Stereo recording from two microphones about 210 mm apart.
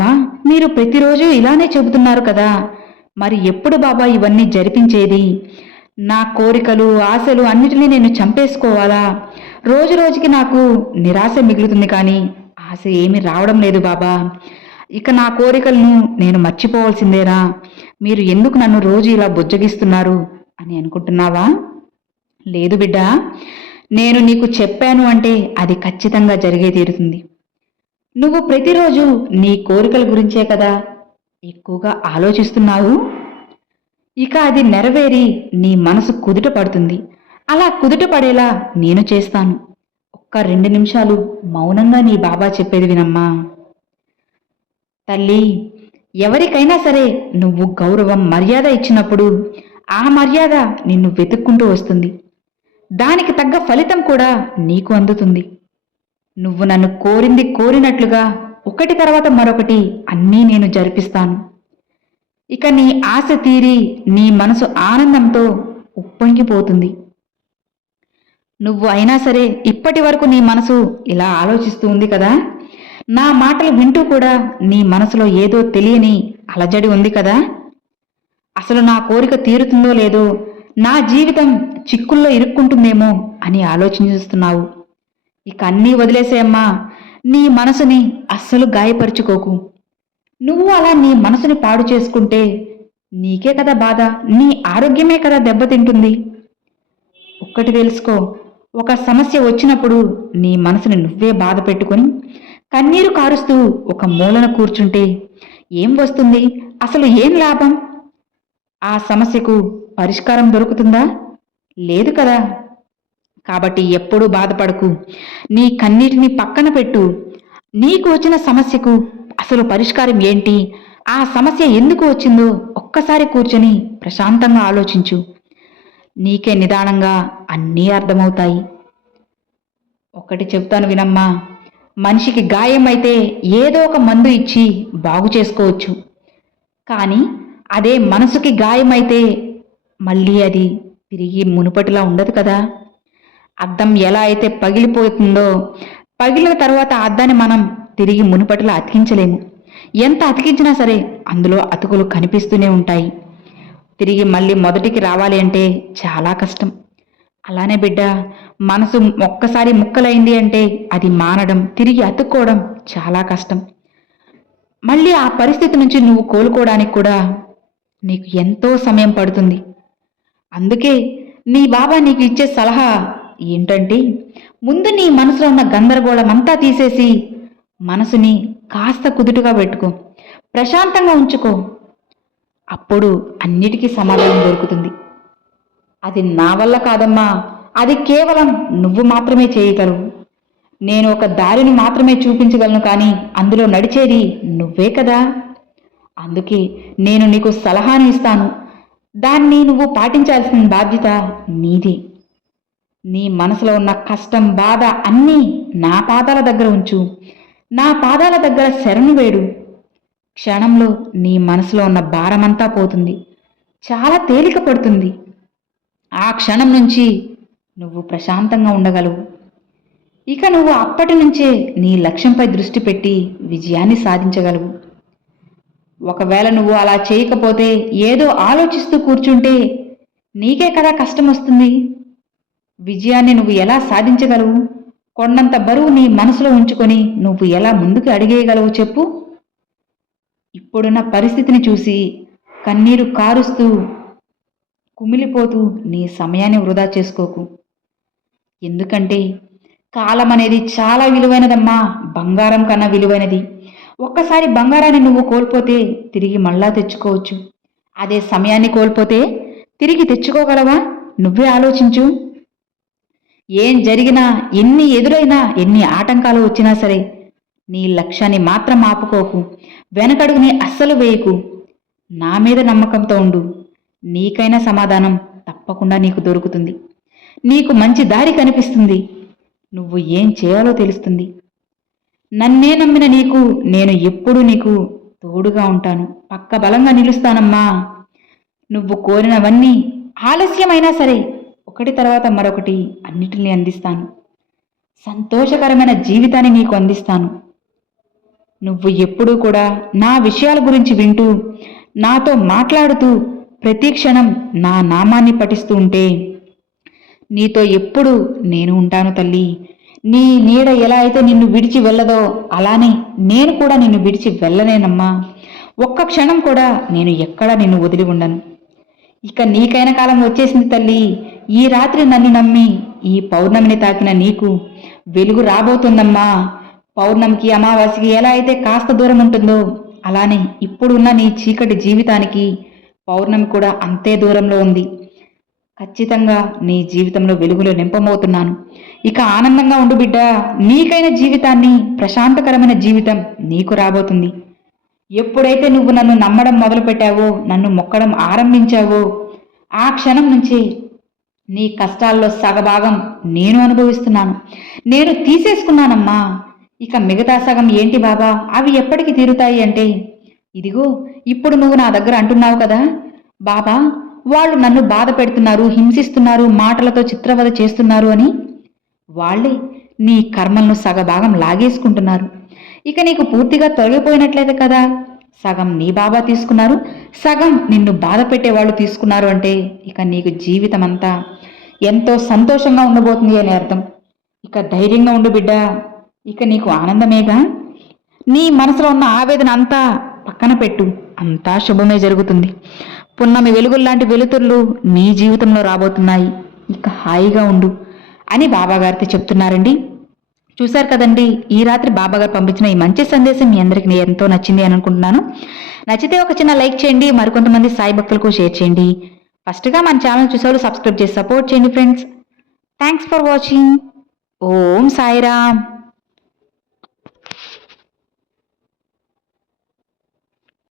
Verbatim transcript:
మీరు ప్రతిరోజు ఇలానే చెబుతున్నారు కదా, మరి ఎప్పుడు బాబా ఇవన్నీ జరిపించేది? నా కోరికలు ఆశలు అన్నిటినీ నేను చంపేసుకోవాలా? రోజు రోజుకి నాకు నిరాశ మిగులుతుంది, కానీ ఆశ ఏమీ రావడం లేదు బాబా. ఇక నా కోరికలను నేను మర్చిపోవాల్సిందేనా? మీరు ఎందుకు నన్ను రోజు ఇలా బుజ్జగిస్తున్నారు అని అనుకుంటున్నావా? లేదు బిడ్డ, నేను నీకు చెప్పాను అంటే అది ఖచ్చితంగా జరిగే తీరుతుంది. నువ్వు ప్రతిరోజు నీ కోరికల గురించే కదా ఎక్కువగా ఆలోచిస్తున్నావు. ఇక అది నెరవేరి నీ మనసు కుదుట పడుతుంది. అలా కుదుట పడేలా నేను చేస్తాను. ఒక్క రెండు నిమిషాలు మౌనంగా నీ బాబా చెప్పేది వినమ్మా. తల్లి, ఎవరికైనా సరే నువ్వు గౌరవం మర్యాద ఇచ్చినప్పుడు ఆ మర్యాద నిన్ను వెతుక్కుంటూ వస్తుంది. దానికి తగ్గ ఫలితం కూడా నీకు అందుతుంది. నువ్వు నన్ను కోరింది కోరినట్లుగా ఒకటి తర్వాత మరొకటి అన్నీ నేను జరిపిస్తాను. ఇక నీ ఆశ తీరి నీ మనసు ఆనందంతో ఉప్పొంగిపోతుంది. నువ్వు అయినా సరే ఇప్పటి వరకు నీ మనసు ఇలా ఆలోచిస్తూ ఉంది కదా, నా మాటలు వింటూ కూడా నీ మనసులో ఏదో తెలియని అలజడి ఉంది కదా. అసలు నా కోరిక తీరుతుందో లేదో, నా జీవితం చిక్కుల్లో ఇరుక్కుంటుందేమో అని ఆలోచిస్తున్నావు. ఇక అన్నీ వదిలేసేయమ్మా. నీ మనసుని అస్సలు గాయపరుచుకోకు. నువ్వు అలా నీ మనసుని పాడు చేసుకుంటే నీకే కదా బాధ, నీ ఆరోగ్యమే కదా దెబ్బతింటుంది. ఒక్కటి తెలుసుకో, ఒక సమస్య వచ్చినప్పుడు నీ మనసుని నువ్వే బాధ పెట్టుకొని కన్నీరు కారుస్తూ ఒక మూలన కూర్చుంటే ఏం వస్తుంది? అసలు ఏం లాభం? ఆ సమస్యకు పరిష్కారం దొరుకుతుందా? లేదు కదా. కాబట్టి ఎప్పుడూ బాధపడకు. నీ కన్నీటిని పక్కన పెట్టు. నీకు వచ్చిన సమస్యకు అసలు పరిష్కారం ఏంటి, ఆ సమస్య ఎందుకు వచ్చిందో ఒక్కసారి కూర్చొని ప్రశాంతంగా ఆలోచించు. నీకే నిదానంగా అన్నీ అర్థమవుతాయి. ఒకటి చెప్తాను వినమ్మా. మనిషికి గాయం అయితే ఏదో ఒక మందు ఇచ్చి బాగు చేసుకోవచ్చు. కానీ అదే మనసుకి గాయమైతే మళ్ళీ అది తిరిగి మునుపటిలా ఉండదు కదా. అద్దం ఎలా అయితే పగిలిపోతుందో, పగిలిన తర్వాత ఆ అద్దాన్ని మనం తిరిగి మునుపటిలా అతికించలేము. ఎంత అతికించినా సరే అందులో అతుకులు కనిపిస్తూనే ఉంటాయి. తిరిగి మళ్ళీ మొదటికి రావాలి అంటే చాలా కష్టం. అలానే బిడ్డ, మనసు ఒక్కసారి ముక్కలైంది అంటే అది మానడం, తిరిగి అతుక్కోవడం చాలా కష్టం. మళ్ళీ ఆ పరిస్థితి నుంచి నువ్వు కోలుకోవడానికి కూడా నీకు ఎంతో సమయం పడుతుంది. అందుకే నీ బాబా నీకు ఇచ్చే సలహా ఏంటంటే, ముందు నీ మనసులో ఉన్న గందరగోళం అంతా తీసేసి మనసుని కాస్త కుదుటుగా పెట్టుకో, ప్రశాంతంగా ఉంచుకో. అప్పుడు అన్నిటికీ సమాధానం దొరుకుతుంది. అది నా వల్ల కాదమ్మా, అది కేవలం నువ్వు మాత్రమే చేయగలవు. నేను ఒక దారిని మాత్రమే చూపించగలను, కానీ అందులో నడిచేది నువ్వే కదా. అందుకే నేను నీకు సలహాను ఇస్తాను. దాన్ని నువ్వు పాటించాల్సిన బాధ్యత నీదే. నీ మనసులో ఉన్న కష్టం, బాధ అన్నీ నా పాదాల దగ్గర ఉంచు. నా పాదాల దగ్గర శరణు వేడు. క్షణంలో నీ మనసులో ఉన్న భారమంతా పోతుంది. చాలా తేలిక పడుతుంది. ఆ క్షణం నుంచి నువ్వు ప్రశాంతంగా ఉండగలవు. ఇక నువ్వు అప్పటి నుంచే నీ లక్ష్యంపై దృష్టి పెట్టి విజయాన్ని సాధించగలవు. ఒకవేళ నువ్వు అలా చేయకపోతే, ఏదో ఆలోచిస్తూ కూర్చుంటే నీకే కదా కష్టం వస్తుంది. విజయాన్ని నువ్వు ఎలా సాధించగలవు? కొండంత బరువు నీ మనసులో ఉంచుకొని నువ్వు ఎలా ముందుకు అడిగేయగలవు చెప్పు? ఇప్పుడున్న పరిస్థితిని చూసి కన్నీరు కారుస్తూ కుమిలిపోతూ నీ సమయాన్ని వృధా చేసుకోకు. ఎందుకంటే కాలం అనేది చాలా విలువైనదమ్మా, బంగారం కన్నా విలువైనది. ఒక్కసారి బంగారాన్ని నువ్వు కోల్పోతే తిరిగి మళ్ళా తెచ్చుకోవచ్చు. అదే సమయాన్ని కోల్పోతే తిరిగి తెచ్చుకోగలవా? నువ్వే ఆలోచించు. ఏం జరిగినా, ఎన్ని ఎదురైనా, ఎన్ని ఆటంకాలు వచ్చినా సరే నీ లక్ష్యాన్ని మాత్రం ఆపుకోకు. వెనకడుగుని అస్సలు వేయకు. నా మీద నమ్మకంతో ఉండు. నీకైనా సమాధానం తప్పకుండా నీకు దొరుకుతుంది. నీకు మంచి దారి కనిపిస్తుంది. నువ్వు ఏం చేయాలో తెలుస్తుంది. నన్నే నమ్మిన నీకు నేను ఎప్పుడూ నీకు తోడుగా ఉంటాను. పక్క బలంగా నిలుస్తానమ్మా. నువ్వు కోరినవన్నీ ఆలస్యమైనా సరే ఒకటి తర్వాత మరొకటి అన్నిటినీ అందిస్తాను. సంతోషకరమైన జీవితాన్ని నీకు అందిస్తాను. నువ్వు ఎప్పుడూ కూడా నా విషయాల గురించి వింటూ, నాతో మాట్లాడుతూ, ప్రతి క్షణం నా నామాన్ని పఠిస్తూ ఉంటే నీతో ఎప్పుడు నేను ఉంటాను తల్లి. నీ నీడ ఎలా అయితే నిన్ను విడిచి వెళ్ళదో అలానే నేను కూడా నిన్ను విడిచి వెళ్ళలేనమ్మా. ఒక్క క్షణం కూడా నేను ఎక్కడా నిన్ను వదిలి ఉండను. ఇక నీకైన కాలం వచ్చేసింది తల్లి. ఈ రాత్రి నన్ను నమ్మి ఈ పౌర్ణమిని తాకిన నీకు వెలుగు రాబోతుందమ్మా. పౌర్ణమికి అమావాస్యకి ఎలా అయితే కాస్త దూరం ఉంటుందో అలానే ఇప్పుడున్న నీ చీకటి జీవితానికి పౌర్ణమి కూడా అంతే దూరంలో ఉంది. ఖచ్చితంగా నీ జీవితంలో వెలుగులో నింపబోతున్నాను. ఇక ఆనందంగా ఉండు బిడ్డ. నీకైన జీవితాన్ని, ప్రశాంతకరమైన జీవితం నీకు రాబోతుంది. ఎప్పుడైతే నువ్వు నన్ను నమ్మడం మొదలుపెట్టావో, నన్ను మొక్కడం ఆరంభించావో ఆ క్షణం నుంచి నీ కష్టాల్లో సగభాగం నేను అనుభవిస్తున్నాను. నేను తీసేసుకున్నానమ్మా. ఇక మిగతా సగం ఏంటి బాబా, అవి ఎప్పటికి తీరుతాయి అంటే, ఇదిగో ఇప్పుడు నువ్వు నా దగ్గర అంటున్నావు కదా బాబా, వాళ్ళు నన్ను బాధ పెడుతున్నారు, హింసిస్తున్నారు, మాటలతో చిత్రవద చేస్తున్నారు అని. వాళ్ళే నీ కర్మలను సగభాగం లాగేసుకుంటున్నారు. ఇక నీకు పూర్తిగా తొలగిపోయినట్లయితే కదా. సగం నీ బాబా తీసుకున్నారు, సగం నిన్ను బాధ పెట్టేవాళ్ళు తీసుకున్నారు అంటే ఇక నీకు జీవితం అంతా ఎంతో సంతోషంగా ఉండబోతుంది అని అర్థం. ఇక ధైర్యంగా ఉండు బిడ్డ. ఇక నీకు ఆనందమేగా. నీ మనసులో ఉన్న ఆవేదన అంతా పక్కన పెట్టు. అంతా శుభమే జరుగుతుంది. పున్నమి వెలుగుల్లాంటి వెలుతుర్లు నీ జీవితంలో రాబోతున్నాయి. ఇక హాయిగా ఉండు అని బాబాగారితో చెప్తున్నారండి. చూశారు కదండి, ఈ రాత్రి బాబాగారు పంపించిన ఈ మంచి సందేశం మీ అందరికీ ఎంతో నచ్చింది అని అనుకుంటున్నాను. నచ్చితే ఒక చిన్న లైక్ చేయండి, మరికొంతమంది సాయి భక్తులకు షేర్ చేయండి. ఫస్ట్గా మన ఛానల్ చూసేవాళ్ళు సబ్స్క్రైబ్ చేసి సపోర్ట్ చేయండి friends. Thanks for watching. Om Sairam.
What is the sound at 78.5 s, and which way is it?
A woman's voice, 55° left (ahead or behind).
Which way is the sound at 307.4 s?
40° left (ahead or behind).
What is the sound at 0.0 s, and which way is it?
A woman's voice, 55° left (ahead or behind).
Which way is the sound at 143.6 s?
55° left (ahead or behind).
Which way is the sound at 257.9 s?
40° left (ahead or behind).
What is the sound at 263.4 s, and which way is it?
A woman's voice, 50° left (ahead or behind).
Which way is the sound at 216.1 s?
45° left (ahead or behind).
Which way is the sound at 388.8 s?
30° left (ahead or behind).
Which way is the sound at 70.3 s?
55° left (ahead or behind).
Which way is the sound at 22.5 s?
55° left (ahead or behind).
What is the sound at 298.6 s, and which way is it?
Speech, 40° left (ahead or behind).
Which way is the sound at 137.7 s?
55° left (ahead or behind).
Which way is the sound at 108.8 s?
55° left (ahead or behind).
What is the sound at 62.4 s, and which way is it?
A man's voice, 55° left (ahead or behind).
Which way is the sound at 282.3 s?
55° left (ahead or behind).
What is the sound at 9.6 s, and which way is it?
A woman's voice, 50° left (ahead or behind).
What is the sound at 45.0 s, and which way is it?
A woman's voice, 55° left (ahead or behind).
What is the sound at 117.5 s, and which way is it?
A woman's voice, 55° left (ahead or behind).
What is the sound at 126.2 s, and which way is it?
A woman's voice, 50° left (ahead or behind).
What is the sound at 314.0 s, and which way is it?
A woman's voice, 40° left (ahead or behind).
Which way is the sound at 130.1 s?
50° left (ahead or behind).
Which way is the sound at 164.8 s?
55° left (ahead or behind).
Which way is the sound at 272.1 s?
55° left (ahead or behind).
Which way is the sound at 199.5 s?
50° left (ahead or behind).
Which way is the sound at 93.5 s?
50° left (ahead or behind).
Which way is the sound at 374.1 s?
40° left (ahead or behind).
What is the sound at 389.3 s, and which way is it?
A woman's voice, 60° left (ahead or behind).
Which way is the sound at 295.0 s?
45° left (ahead or behind).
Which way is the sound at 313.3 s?
20° left (ahead or behind).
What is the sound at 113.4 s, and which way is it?
A man's voice, 55° left (ahead or behind).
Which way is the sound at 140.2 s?
55° left (ahead or behind).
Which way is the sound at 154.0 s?
55° left (ahead or behind).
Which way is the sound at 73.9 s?
55° left (ahead or behind).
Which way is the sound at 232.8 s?
45° left (ahead or behind).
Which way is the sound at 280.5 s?
50° left (ahead or behind).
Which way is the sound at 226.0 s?
40° left (ahead or behind).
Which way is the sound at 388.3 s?
45° left (ahead or behind).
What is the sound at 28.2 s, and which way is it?
A man's voice, 50° left (ahead or behind).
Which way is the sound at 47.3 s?
55° left (ahead or behind).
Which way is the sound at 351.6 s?
45° left (ahead or behind).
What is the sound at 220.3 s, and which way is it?
A woman's voice, 45° left (ahead or behind).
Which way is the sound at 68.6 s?
50° left (ahead or behind).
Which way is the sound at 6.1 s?
55° left (ahead or behind).